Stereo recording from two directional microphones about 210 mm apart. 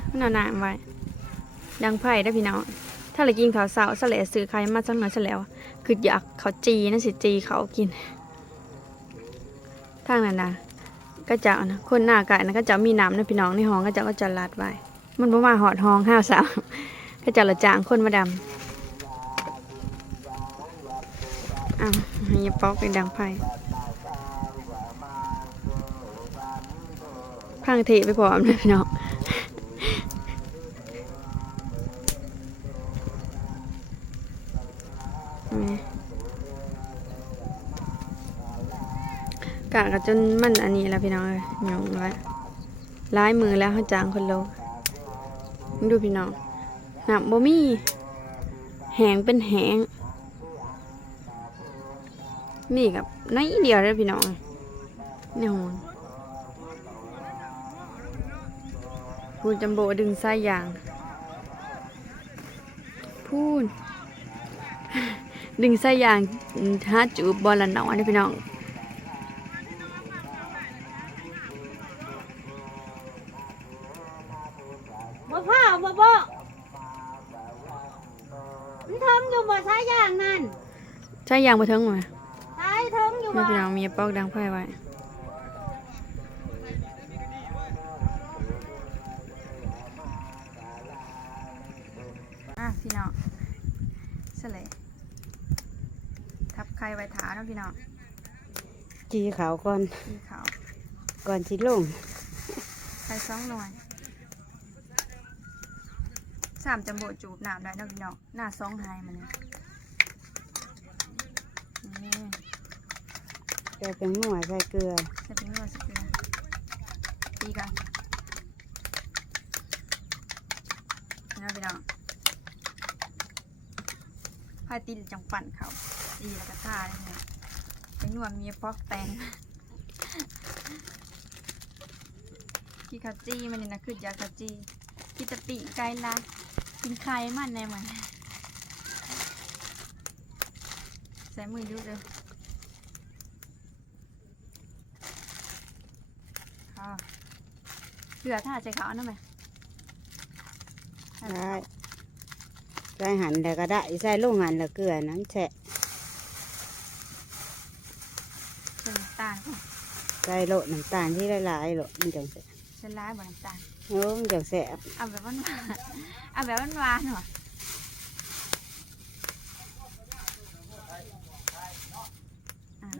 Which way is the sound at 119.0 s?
Centre (ahead or behind).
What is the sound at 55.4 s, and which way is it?
Speech, centre (ahead or behind).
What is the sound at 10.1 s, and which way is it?
A woman's voice, 5° left (ahead or behind).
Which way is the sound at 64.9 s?
Centre (ahead or behind).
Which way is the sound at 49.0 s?
5° left (ahead or behind).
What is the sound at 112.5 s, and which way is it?
Typewriter, centre (ahead or behind).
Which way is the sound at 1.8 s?
Centre (ahead or behind).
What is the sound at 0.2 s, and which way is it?
A woman's voice, centre (ahead or behind).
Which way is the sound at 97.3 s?
Centre (ahead or behind).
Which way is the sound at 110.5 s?
Centre (ahead or behind).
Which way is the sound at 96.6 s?
Centre (ahead or behind).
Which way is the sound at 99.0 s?
Centre (ahead or behind).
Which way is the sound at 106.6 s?
Centre (ahead or behind).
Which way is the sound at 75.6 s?
25° right (ahead or behind).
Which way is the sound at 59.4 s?
Centre (ahead or behind).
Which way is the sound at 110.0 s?
10° left (ahead or behind).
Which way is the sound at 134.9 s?
5° right (ahead or behind).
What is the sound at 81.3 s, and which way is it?
Speech, 5° left (ahead or behind).